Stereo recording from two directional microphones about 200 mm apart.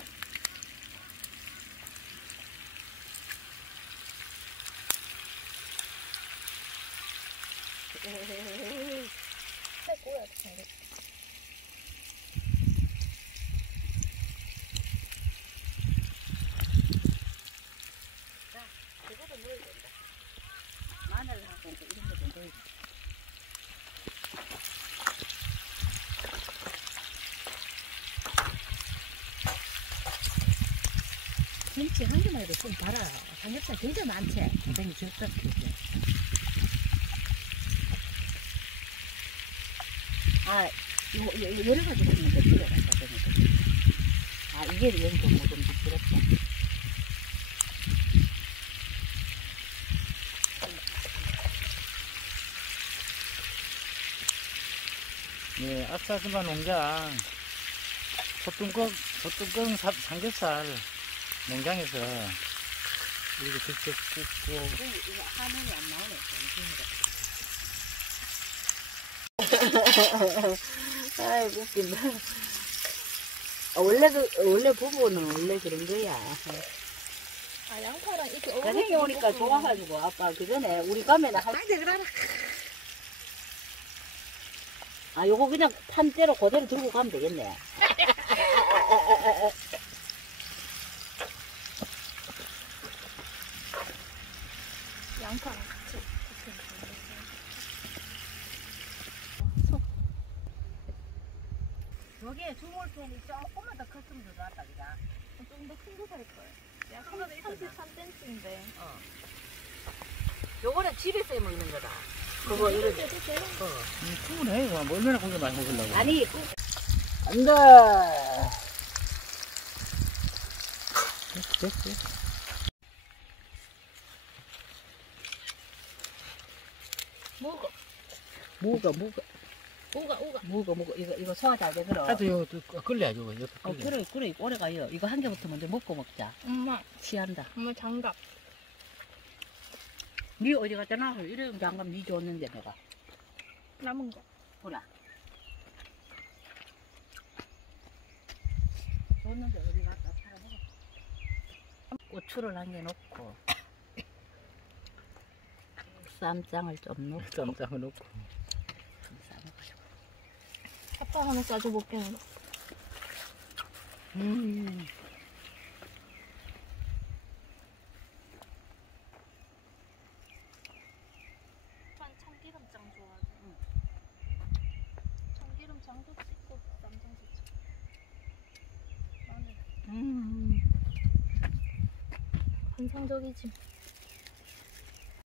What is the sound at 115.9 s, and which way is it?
Speech, 35° right (ahead or behind).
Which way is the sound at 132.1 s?
Centre (ahead or behind).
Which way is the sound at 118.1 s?
10° left (ahead or behind).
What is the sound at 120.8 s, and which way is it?
Frying, 10° left (ahead or behind).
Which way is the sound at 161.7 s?
35° right (ahead or behind).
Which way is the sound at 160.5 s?
40° right (ahead or behind).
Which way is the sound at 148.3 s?
35° left (ahead or behind).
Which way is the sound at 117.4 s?
20° left (ahead or behind).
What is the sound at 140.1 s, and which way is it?
Speech, 50° left (ahead or behind).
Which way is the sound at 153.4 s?
40° right (ahead or behind).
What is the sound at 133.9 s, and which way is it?
Speech, 35° left (ahead or behind).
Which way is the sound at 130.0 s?
50° right (ahead or behind).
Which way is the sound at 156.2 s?
30° left (ahead or behind).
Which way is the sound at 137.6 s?
40° right (ahead or behind).